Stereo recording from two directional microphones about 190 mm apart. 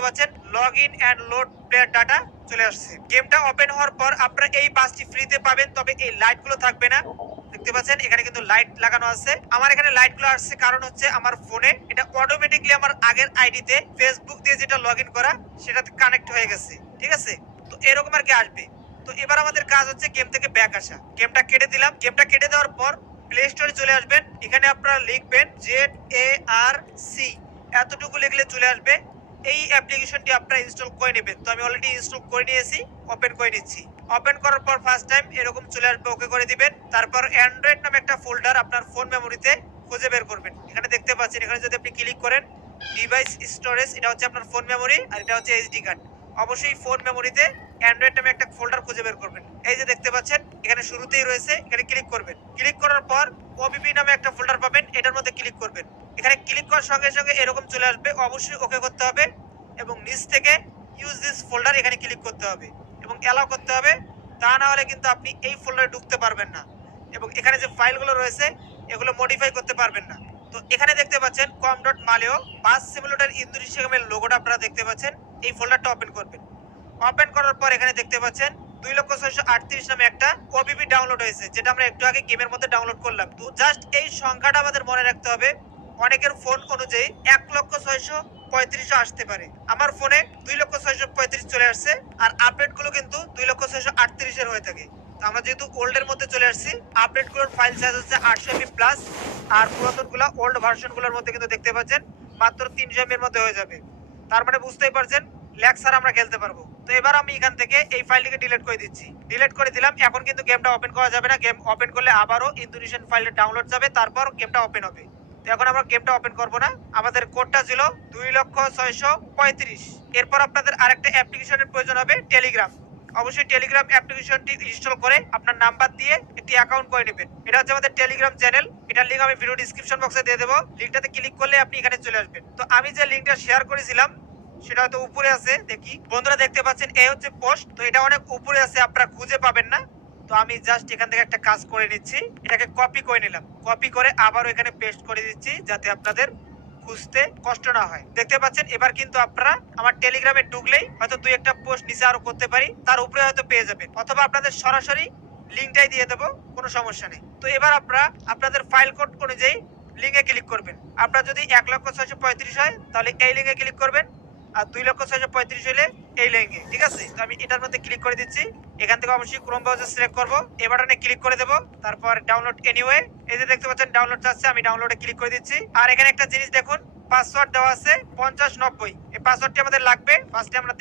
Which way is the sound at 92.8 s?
50° right (ahead or behind).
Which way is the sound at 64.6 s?
50° right (ahead or behind).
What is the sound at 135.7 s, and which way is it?
Speech, 40° right (ahead or behind).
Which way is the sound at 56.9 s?
50° right (ahead or behind).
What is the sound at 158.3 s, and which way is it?
Speech, 45° right (ahead or behind).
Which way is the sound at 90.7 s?
50° right (ahead or behind).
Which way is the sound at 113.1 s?
45° right (ahead or behind).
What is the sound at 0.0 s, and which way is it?
Speech, 50° right (ahead or behind).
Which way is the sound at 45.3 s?
50° right (ahead or behind).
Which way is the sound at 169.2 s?
45° right (ahead or behind).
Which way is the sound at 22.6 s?
50° right (ahead or behind).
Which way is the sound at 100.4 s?
55° right (ahead or behind).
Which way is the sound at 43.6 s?
50° right (ahead or behind).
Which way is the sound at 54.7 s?
50° right (ahead or behind).